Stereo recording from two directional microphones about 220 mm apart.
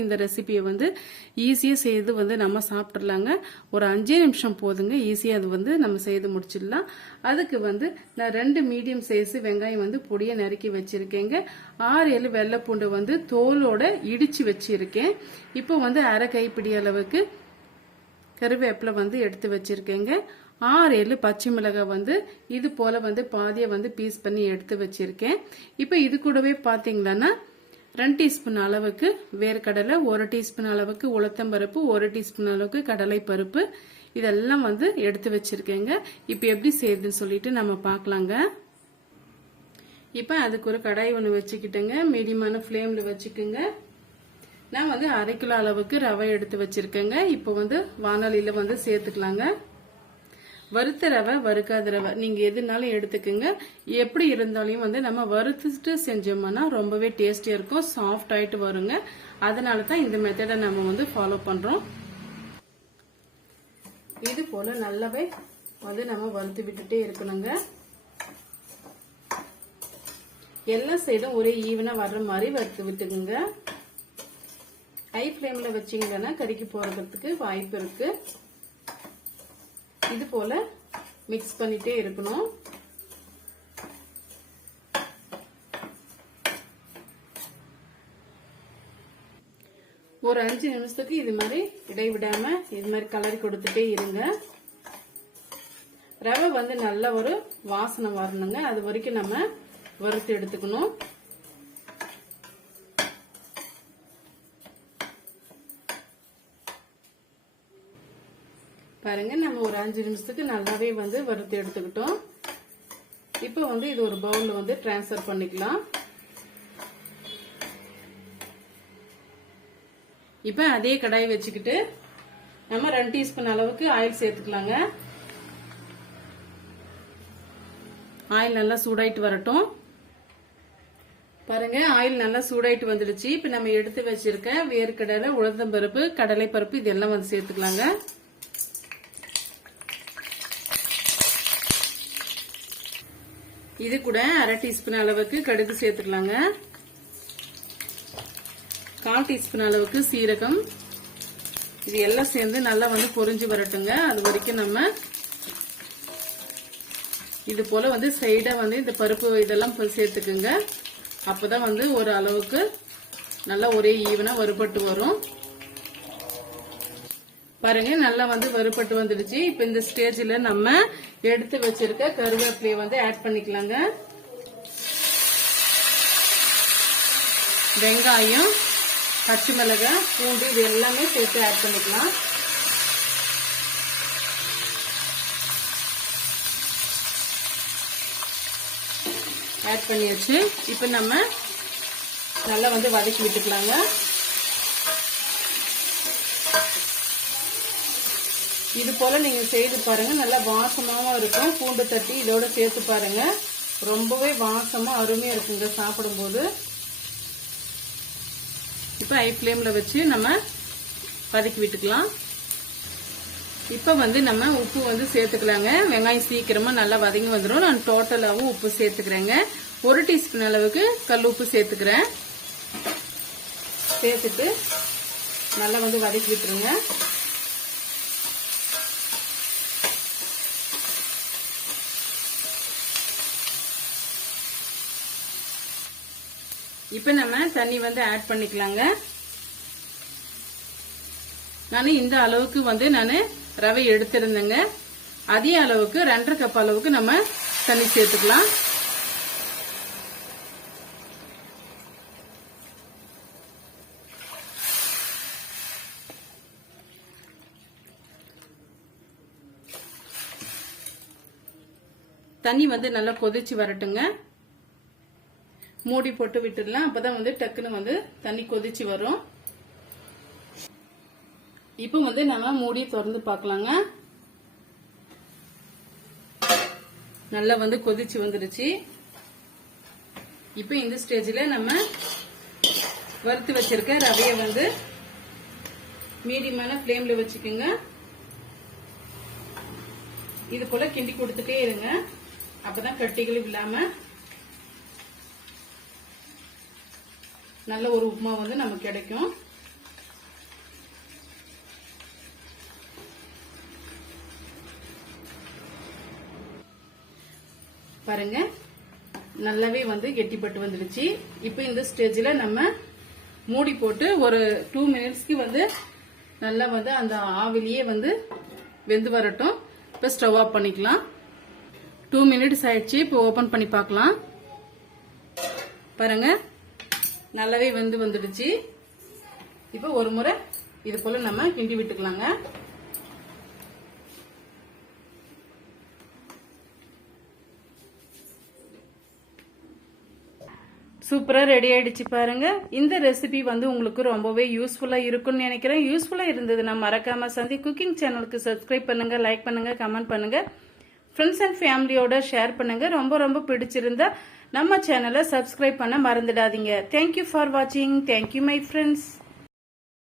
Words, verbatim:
இந்த ரெசிபியை வந்து ஈஸியாக செய்து வந்து நம்ம சாப்பிட்றலாங்க. ஒரு அஞ்சே நிமிஷம் போதுங்க, ஈஸியாக அது வந்து நம்ம செய்து முடிச்சிடலாம். அதுக்கு வந்து நான் ரெண்டு மீடியம் சைஸ் வெங்காயம் வந்து பொடியை நறுக்கி வச்சிருக்கேங்க. ஆறு ஏழு வெள்ளைப்பூண்டை வந்து தோலோட இடிச்சு வச்சிருக்கேன். இப்போ வந்து அரை கைப்பிடி அளவுக்கு கருவேப்பிலை வந்து எடுத்து வச்சிருக்கேங்க. ஆறு ஏழு பச்சை மிளகாய் வந்து இது போல வந்து பாதியை வந்து பீஸ் பண்ணி எடுத்து வச்சிருக்கேன். இப்போ இது கூடவே பாத்தீங்கன்னா ரெண்டு டீஸ்பூன் அளவுக்கு வேர்க்கடலை, ஒரு டீஸ்பூன் அளவுக்கு உளுத்தம்பருப்பு, ஒரு டீஸ்பூன் அளவுக்கு கடலை பருப்பு இதெல்லாம் வந்து எடுத்து வச்சிருக்கேங்க. இப்போ எப்படி செய்யுதுன்னு சொல்லிட்டு நம்ம பார்க்கலாங்க. இப்போ அதுக்கு ஒரு கடாய் ஒன்று வச்சுக்கிட்டேங்க. மீடியமான ஃப்ளேம்ல வச்சுக்குங்க. நான் வந்து அரை கிலோ அளவுக்கு ரவை எடுத்து வச்சிருக்கேங்க. இப்போ வந்து வானலியில வந்து சேர்த்துக்கலாங்க. வறுத்த ரவை, வறுக்காத ரவை நீங்க எதுனாலும் எடுத்துக்கோங்க. எப்படி இருந்தாலும் வந்து நம்ம வறுத்துட்டு செஞ்சோம்னா ரொம்பவே டேஸ்டியா இருக்கும், சாஃப்ட் ஆயிட்டு வருங்க. அதனால தான் இந்த மெத்தடை நம்ம வந்து ஃபாலோ பண்றோம். இது போல நல்லாவே வந்து நம்ம வறுத்து விட்டுட்டே இருக்கணுங்க. எல்லா சைடும் ஒரே ஈவனா வர்ற மாதிரி வறுத்து விட்டுக்குங்க. ஹை ஃப்ளேம்ல வச்சீங்கன்னா கறிக்கு போறதுக்கு வாய்ப்பு இருக்கு. இது போல மிக்ஸ் பண்ணிட்டே இருக்கணும். ஒரு அஞ்சு நிமிஷத்துக்கு இது மாதிரி இடைவிடாம இது மாதிரி கலர் கொடுத்துட்டே இருங்க. ரவை வந்து நல்ல ஒரு வாசனை வரணுங்க, அது வரைக்கும் நம்ம வறுத்து எடுத்துக்கணும். பாருங்க, நம்ம ஒரு அஞ்சு நிமிஷத்துக்கு நல்லாவே வந்து வறுத்து எடுத்துக்கிட்டோம். இப்போ வந்து இது ஒரு பவுல்ல வந்து டிரான்ஸ்ஃபர் பண்ணிக்கலாம். இப்போ அதே கடாய் வச்சுக்கிட்டு நம்ம ரெண்டு டீஸ்பூன் அளவுக்கு ஆயில் சேர்த்துக்கலாங்க. ஆயில் நல்லா சூடாயிட்டு வரட்டும். பாருங்க, ஆயில் நல்லா சூடாயிட்டு வந்துடுச்சு. இப்ப நம்ம எடுத்து வச்சிருக்க வேர்க்கடலை, உளுந்தம்பருப்பு, கடலை பருப்பு இதெல்லாம் வந்து சேர்த்துக்கலாங்க. இது கூட அரை டீஸ்பூன் அளவுக்கு கடுகு சேர்த்துக்கலாங்க. கால் டீஸ்பூன் அளவுக்கு சீரகம். இது எல்லாம் சேர்ந்து நல்லா வந்து பொரிஞ்சு வரட்டுங்க. அது வரைக்கும் நம்ம இது போல வந்து சைடா வந்து இந்த பருப்பு இதெல்லாம் சேர்த்துக்குங்க. அப்பதான் வந்து ஒரு அளவுக்கு நல்லா ஒரே ஈவனா வறுபட்டு வரும். பாருங்க, நல்லா வந்து வறுபட்டு வந்துடுச்சு. இப்ப இந்த ஸ்டேஜ்ல நம்ம எடுத்து வச்சிருக்க கருவேப்பிலையை வந்து ஆட் பண்ணிக்கலாங்க. வெங்காயம், பச்சை மிளகாய், பூண்டு இது எல்லாமே சேர்த்து ஆட் பண்ணிக்கலாம். ஆட் பண்ணியாச்சு. இப்ப நம்ம நல்லா வந்து வதக்கி விட்டுக்கலாங்க. இது போல நீங்க செய்து பாருங்க, நல்லா வாசமாவும் இருக்கும். பூண்டு தட்டி இதோட சேர்த்து பாருங்க, ரொம்பவே வாசமா அருமையா இருக்குங்க சாப்பிடும்போது. இப்ப ஹை ஃப்ளேம்ல வச்சு நம்ம வதக்கி விட்டுக்கலாம். இப்ப வந்து நம்ம உப்பு வந்து சேர்த்துக்கலாங்க. வெங்காயம் சீக்கிரமா நல்லா வதங்கி வந்துடும். நான் டோட்டலாவும் உப்பு சேர்த்துக்கிறேங்க. ஒரு டீஸ்பூன் அளவுக்கு கல் உப்பு சேர்த்துக்கிறேன். சேர்த்துட்டு நல்லா வந்து வதக்கி விட்டுருங்க. இப்ப நம்ம தண்ணி வந்து ஆட் பண்ணிக்கலாங்க. நான் இந்த அளவுக்கு வந்து நான் ரவை எடுத்திருந்தேங்க. அதே அளவுக்கு ரெண்டரை கப் அளவுக்கு நம்ம தண்ணி சேர்த்துக்கலாம். தண்ணி வந்து நல்லா கொதிச்சு வரட்டுங்க. மூடி போட்டு விட்டுடலாம். அப்பதான் வந்து டக்குன்னு வந்து தண்ணி கொதிச்சு வரும். இப்ப வந்து நம்ம மூடி திறந்து பார்க்கலாங்க. நல்லா வந்து கொதிச்சு வந்துருச்சு. இப்ப இந்த ஸ்டேஜ்ல நம்ம வறுத்து வச்சிருக்க ரவையை வந்து மீடியமான ஃப்ளேம்ல வச்சுக்கோங்க. இது போல கிண்டி கொடுத்துட்டே இருங்க. அப்பதான் கட்டிகள் இல்லாம நல்ல ஒரு உப்புமா வந்து நமக்கு கிடைக்கும். பாருங்க, நல்லாவே வந்து கெட்டிப்பட்டு வந்துடுச்சு. இப்ப இந்த ஸ்டேஜ்ல நம்ம மூடி போட்டு ஒரு டூ மினிட்ஸ்க்கு வந்து நல்லா வந்து அந்த ஆவிலேயே வந்து வெந்து வரட்டும். இப்ப ஸ்டவ் ஆஃப் பண்ணிக்கலாம். டூ மினிட்ஸ் ஆயிடுச்சு. இப்போ ஓபன் பண்ணி பார்க்கலாம். பாருங்க, நல்லாவே வெந்து வந்துடுச்சு. இப்ப ஒரு முறை இது போல நம்ம கிண்டி விட்டுக்கலாங்க. சூப்பரா ரெடி ஆயிடுச்சு பாருங்க. இந்த ரெசிபி வந்து உங்களுக்கு ரொம்பவே யூஸ்ஃபுல்லா இருக்கும்னு நினைக்கிறேன். யூஸ்ஃபுல்லா இருந்ததுன்னா மறக்காம சந்தி குக்கிங் சேனலுக்கு சப்ஸ்கிரைப் பண்ணுங்க, லைக் பண்ணுங்க, கமெண்ட் பண்ணுங்க, ஃப்ரெண்ட்ஸ் அண்ட் ஃபேமிலியோட ஷேர் பண்ணுங்க. ரொம்ப ரொம்ப பிடிச்சிருந்தா நம்ம சேனலை சப்ஸ்கிரைப் பண்ண மறந்துடாதீங்க. தேங்க்யூ ஃபார் வாட்சிங். Thank you my friends.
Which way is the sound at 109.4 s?
20° right (ahead or behind).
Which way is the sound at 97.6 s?
25° right (ahead or behind).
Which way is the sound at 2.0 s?
50° right (ahead or behind).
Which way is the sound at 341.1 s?
10° left (ahead or behind).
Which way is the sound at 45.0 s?
50° right (ahead or behind).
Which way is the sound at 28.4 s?
50° right (ahead or behind).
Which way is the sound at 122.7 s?
35° right (ahead or behind).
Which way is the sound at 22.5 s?
50° right (ahead or behind).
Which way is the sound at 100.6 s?
25° right (ahead or behind).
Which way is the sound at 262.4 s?
45° right (ahead or behind).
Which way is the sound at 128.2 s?
50° right (ahead or behind).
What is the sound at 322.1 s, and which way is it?
A woman's voice, 50° right (ahead or behind).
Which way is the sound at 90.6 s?
30° right (ahead or behind).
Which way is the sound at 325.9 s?
45° right (ahead or behind).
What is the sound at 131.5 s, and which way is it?
A woman's voice, 35° right (ahead or behind).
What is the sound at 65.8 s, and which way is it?
Speech, 15° right (ahead or behind).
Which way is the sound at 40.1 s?
50° right (ahead or behind).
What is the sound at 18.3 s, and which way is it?
A woman's voice, 55° right (ahead or behind).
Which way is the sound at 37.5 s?
50° right (ahead or behind).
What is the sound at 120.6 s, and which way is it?
A woman's voice, 45° right (ahead or behind).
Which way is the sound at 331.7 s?
15° right (ahead or behind).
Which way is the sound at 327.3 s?
35° right (ahead or behind).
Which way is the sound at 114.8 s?
25° right (ahead or behind).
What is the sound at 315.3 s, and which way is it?
A woman's voice, 40° right (ahead or behind).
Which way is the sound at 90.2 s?
50° right (ahead or behind).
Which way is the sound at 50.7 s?
50° right (ahead or behind).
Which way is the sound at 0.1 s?
50° right (ahead or behind).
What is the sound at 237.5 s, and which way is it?
Speech, 55° right (ahead or behind).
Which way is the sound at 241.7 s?
50° right (ahead or behind).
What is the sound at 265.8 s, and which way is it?
Speech, 40° right (ahead or behind).